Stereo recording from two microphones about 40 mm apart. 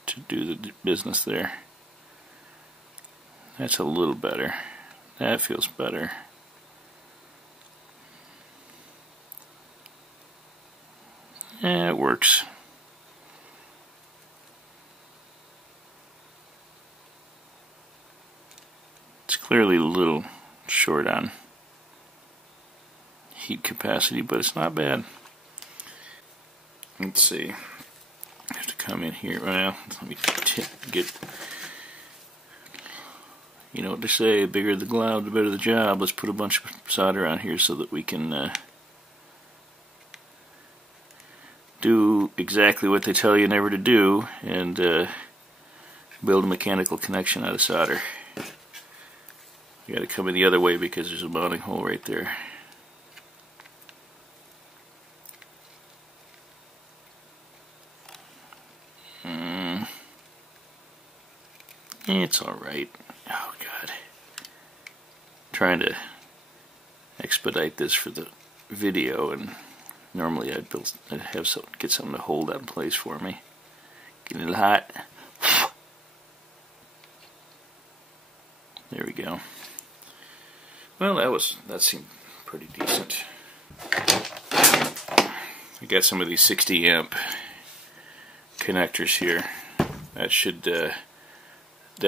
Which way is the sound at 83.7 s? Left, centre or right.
Centre.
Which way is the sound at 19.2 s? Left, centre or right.
Right.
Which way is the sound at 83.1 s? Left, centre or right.
Right.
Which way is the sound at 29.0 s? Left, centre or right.
Right.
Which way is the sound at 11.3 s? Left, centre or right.
Right.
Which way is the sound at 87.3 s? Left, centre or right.
Right.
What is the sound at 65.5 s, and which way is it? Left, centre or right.
Speech, right.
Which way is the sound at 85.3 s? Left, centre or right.
Right.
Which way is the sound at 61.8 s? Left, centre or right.
Right.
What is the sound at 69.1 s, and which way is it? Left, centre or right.
Speech, right.